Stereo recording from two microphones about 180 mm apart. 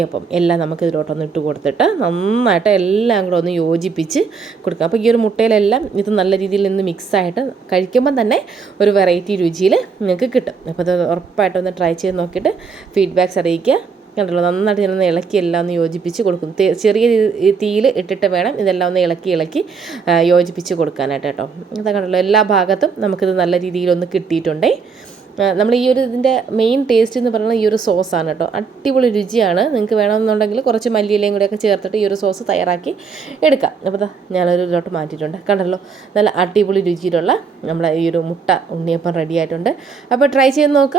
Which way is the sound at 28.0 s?
Centre (ahead or behind).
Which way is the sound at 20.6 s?
Centre (ahead or behind).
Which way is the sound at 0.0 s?
5° right (ahead or behind).